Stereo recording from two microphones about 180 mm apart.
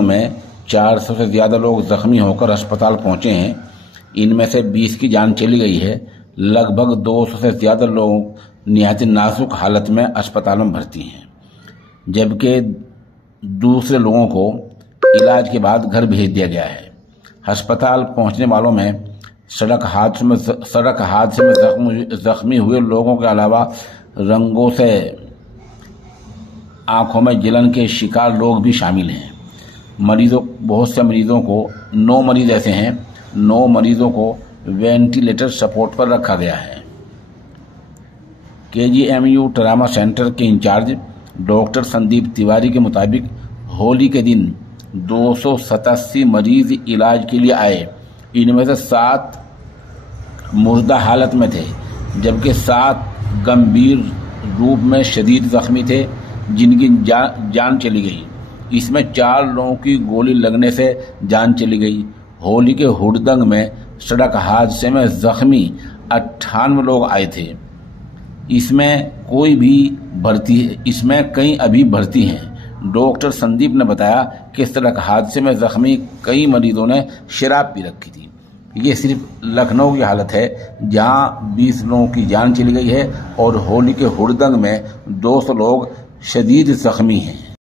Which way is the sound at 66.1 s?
25° left (ahead or behind).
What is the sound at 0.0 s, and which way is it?
Speech, 35° left (ahead or behind).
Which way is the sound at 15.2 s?
25° left (ahead or behind).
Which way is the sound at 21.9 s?
30° left (ahead or behind).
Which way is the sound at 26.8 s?
30° left (ahead or behind).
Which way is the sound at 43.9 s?
25° left (ahead or behind).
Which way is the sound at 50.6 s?
30° left (ahead or behind).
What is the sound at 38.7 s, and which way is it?
A man's voice, 30° left (ahead or behind).